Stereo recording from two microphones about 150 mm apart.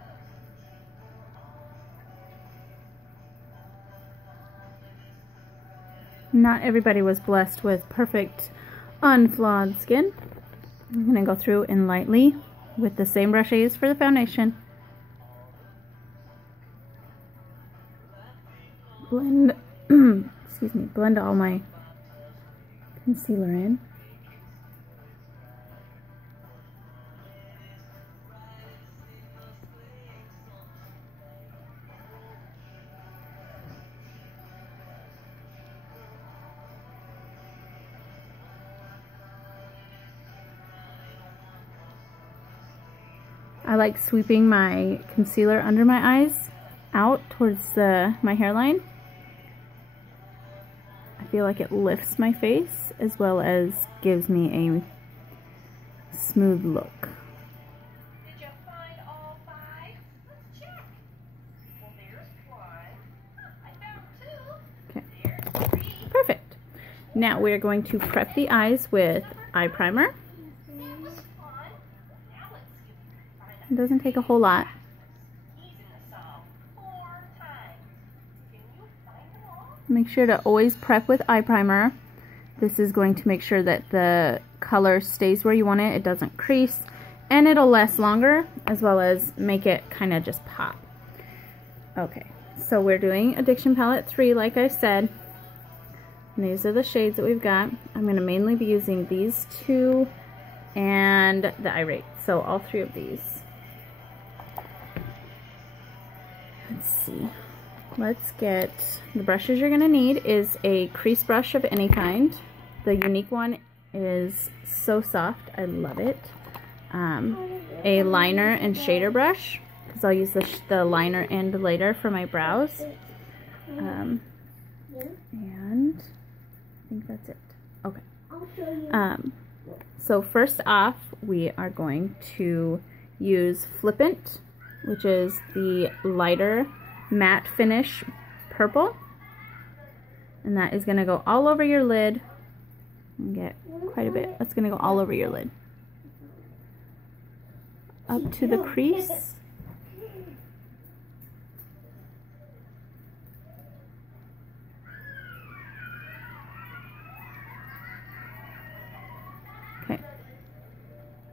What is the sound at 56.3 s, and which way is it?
Speech, 20° left (ahead or behind).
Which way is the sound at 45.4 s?
20° left (ahead or behind).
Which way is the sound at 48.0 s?
25° left (ahead or behind).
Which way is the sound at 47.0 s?
20° left (ahead or behind).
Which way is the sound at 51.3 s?
20° left (ahead or behind).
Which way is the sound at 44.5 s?
35° left (ahead or behind).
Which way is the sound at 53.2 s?
20° left (ahead or behind).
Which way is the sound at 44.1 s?
10° left (ahead or behind).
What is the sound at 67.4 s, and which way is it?
Speech, centre (ahead or behind).